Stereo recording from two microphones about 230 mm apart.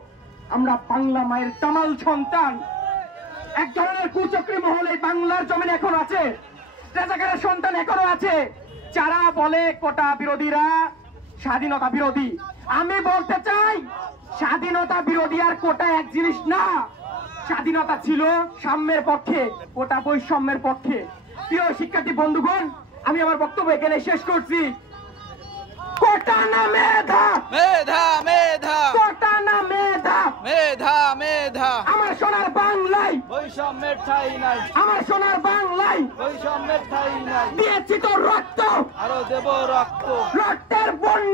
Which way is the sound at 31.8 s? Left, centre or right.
Centre.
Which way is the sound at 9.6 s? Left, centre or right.
Centre.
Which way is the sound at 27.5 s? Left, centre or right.
Centre.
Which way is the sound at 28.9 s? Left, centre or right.
Centre.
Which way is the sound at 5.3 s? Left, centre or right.
Centre.